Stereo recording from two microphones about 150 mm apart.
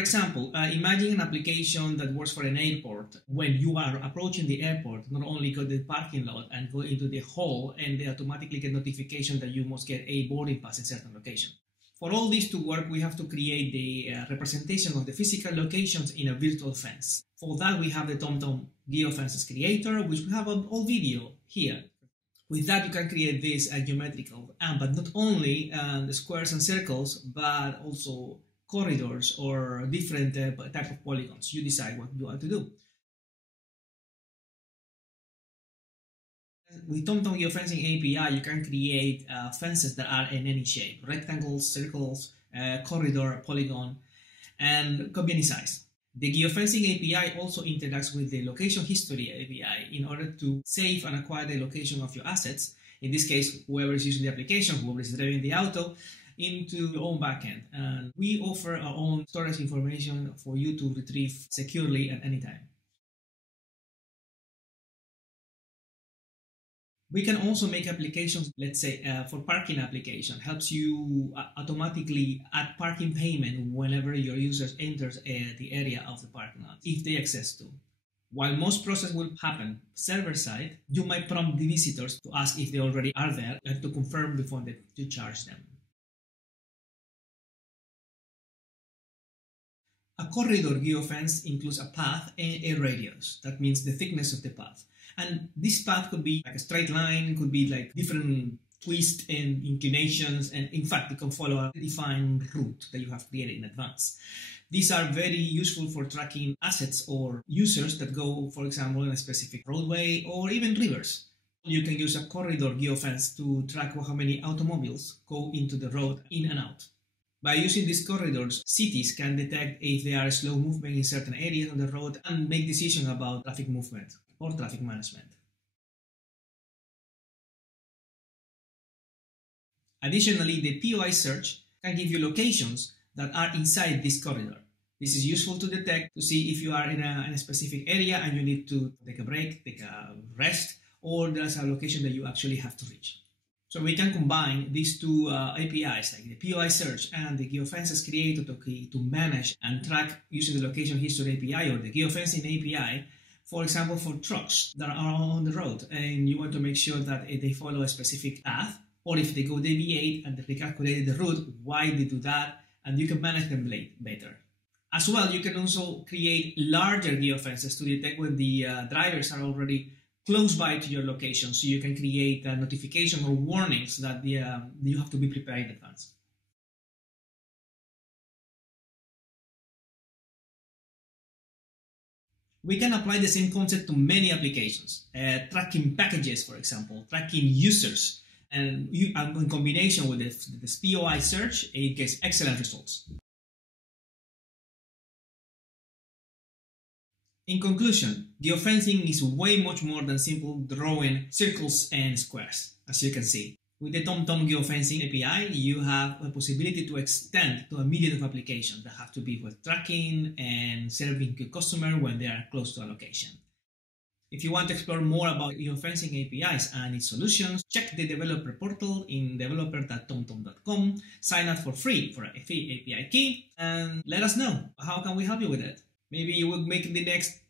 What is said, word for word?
For example, uh, imagine an application that works for an airport. When you are approaching the airport, not only go to the parking lot and go into the hall, and they automatically get notification that you must get a boarding pass in certain location. For all this to work, we have to create the uh, representation of the physical locations in a virtual fence. For that, we have the TomTom GeoFences creator, which we have an old video here. With that, you can create this uh, geometrical, um, but not only uh, the squares and circles, but also corridors or different uh, type of polygons. You decide what you want to do. With TomTom Geofencing A P I, you can create uh, fences that are in any shape: rectangles, circles, uh, corridor, polygon, and could be any size. The Geofencing A P I also interacts with the Location History A P I in order to save and acquire the location of your assets. In this case, whoever is using the application, whoever is driving the auto, into your own backend. And we offer our own storage information for you to retrieve securely at any time. We can also make applications, let's say uh, for parking application, helps you uh, automatically add parking payment whenever your users enters uh, the area of the parking lot, if they access to. While most process will happen server side, you might prompt the visitors to ask if they already are there and to confirm before they, to charge them. A corridor geofence includes a path and a radius. That means the thickness of the path. And this path could be like a straight line, could be like different twists and inclinations, and in fact, you can follow a defined route that you have created in advance. These are very useful for tracking assets or users that go, for example, in a specific roadway or even rivers. You can use a corridor geofence to track how many automobiles go into the road in and out. By using these corridors, cities can detect if there are slow movement in certain areas on the road and make decisions about traffic movement or traffic management. Additionally, the P O I search can give you locations that are inside this corridor. This is useful to detect to see if you are in a, in a specific area and you need to take a break, take a rest, or there's a location that you actually have to reach. So we can combine these two uh, A P Is, like the P O I search and the Geofences creator, to, to manage and track using the Location History A P I or the Geofencing A P I. For example, for trucks that are on the road and you want to make sure that they follow a specific path, or if they go deviate and they recalculated the route, why they do that, and you can manage them better. As well, you can also create larger geofences to detect when the uh, drivers are already close by to your location, so you can create a notification or warnings that the, uh, you have to be prepared in advance. We can apply the same concept to many applications, uh, tracking packages, for example, tracking users, and, you, and in combination with this, this P O I search, it gets excellent results. In conclusion, geofencing is way much more than simple drawing circles and squares, as you can see. With the TomTom Geofencing A P I, you have a possibility to extend to a myriad of applications that have to be with tracking and serving a customer when they are close to a location. If you want to explore more about geofencing A P Is and its solutions, check the developer portal in developer dot tomtom dot com, sign up for free for a free A P I key, and let us know how can we help you with it. Maybe you will make the next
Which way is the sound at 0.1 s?
15° left (ahead or behind).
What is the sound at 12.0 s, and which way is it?
Speech, 15° left (ahead or behind).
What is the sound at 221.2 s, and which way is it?
A man's voice, 15° left (ahead or behind).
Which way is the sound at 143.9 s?
15° left (ahead or behind).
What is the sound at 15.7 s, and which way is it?
Speech, 15° left (ahead or behind).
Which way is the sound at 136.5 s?
15° left (ahead or behind).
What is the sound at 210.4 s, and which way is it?
A man's voice, 15° left (ahead or behind).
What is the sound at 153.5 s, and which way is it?
Speech, 15° left (ahead or behind).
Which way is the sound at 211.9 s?
15° left (ahead or behind).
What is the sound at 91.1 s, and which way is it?
A man's voice, 15° left (ahead or behind).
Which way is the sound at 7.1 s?
15° left (ahead or behind).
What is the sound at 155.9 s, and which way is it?
Speech, 15° left (ahead or behind).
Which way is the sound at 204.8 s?
15° left (ahead or behind).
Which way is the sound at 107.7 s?
15° left (ahead or behind).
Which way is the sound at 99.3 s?
15° left (ahead or behind).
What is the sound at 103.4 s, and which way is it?
A man's voice, 15° left (ahead or behind).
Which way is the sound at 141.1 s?
15° left (ahead or behind).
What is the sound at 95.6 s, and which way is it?
A man's voice, 15° left (ahead or behind).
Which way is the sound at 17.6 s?
15° left (ahead or behind).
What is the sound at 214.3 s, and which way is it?
A man's voice, 15° left (ahead or behind).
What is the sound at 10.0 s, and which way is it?
Speech, 15° left (ahead or behind).